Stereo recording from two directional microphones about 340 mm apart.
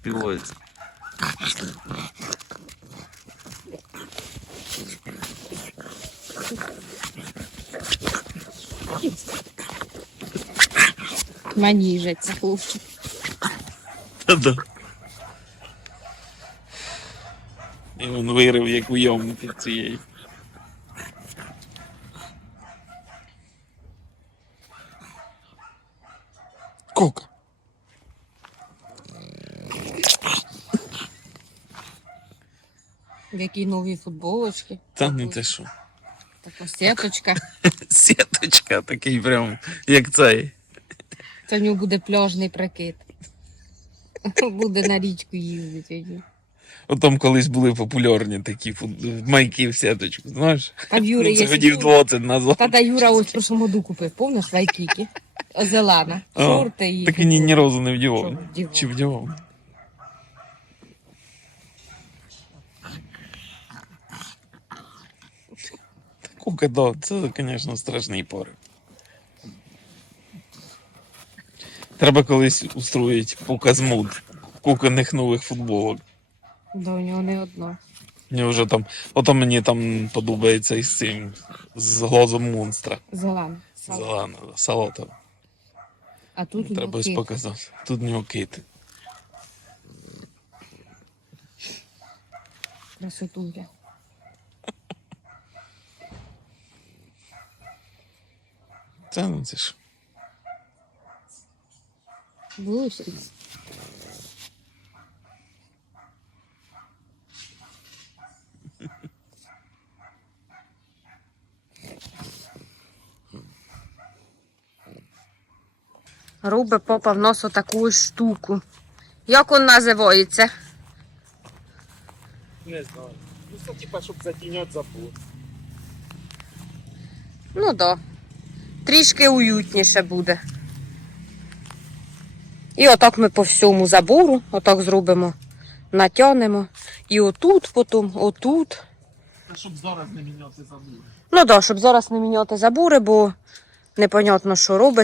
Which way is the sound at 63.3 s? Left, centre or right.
Centre.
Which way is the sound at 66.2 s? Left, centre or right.
Centre.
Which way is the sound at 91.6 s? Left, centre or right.
Right.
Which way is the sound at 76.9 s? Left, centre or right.
Right.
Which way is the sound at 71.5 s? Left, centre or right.
Centre.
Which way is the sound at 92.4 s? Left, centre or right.
Centre.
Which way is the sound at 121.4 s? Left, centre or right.
Centre.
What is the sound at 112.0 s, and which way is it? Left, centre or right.
Dog, centre.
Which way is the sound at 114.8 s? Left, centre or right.
Right.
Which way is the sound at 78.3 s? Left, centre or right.
Centre.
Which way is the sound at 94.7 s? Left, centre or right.
Centre.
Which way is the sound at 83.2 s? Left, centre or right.
Right.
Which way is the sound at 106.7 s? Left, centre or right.
Right.